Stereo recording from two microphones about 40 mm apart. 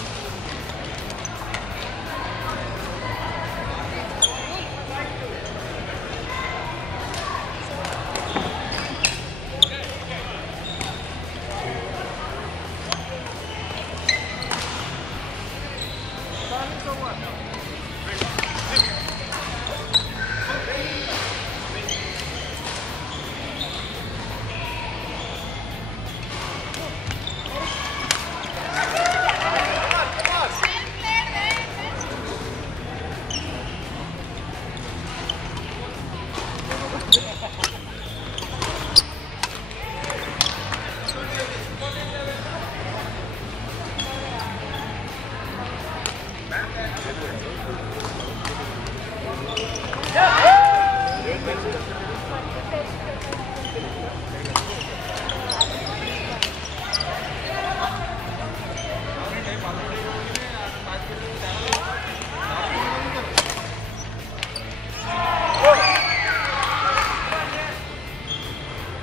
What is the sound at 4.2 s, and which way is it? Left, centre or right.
Basketball bounce, left.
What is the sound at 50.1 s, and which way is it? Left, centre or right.
Run, right.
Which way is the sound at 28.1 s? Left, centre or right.
Centre.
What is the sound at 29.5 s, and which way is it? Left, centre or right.
Run, right.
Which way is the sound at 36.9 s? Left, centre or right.
Centre.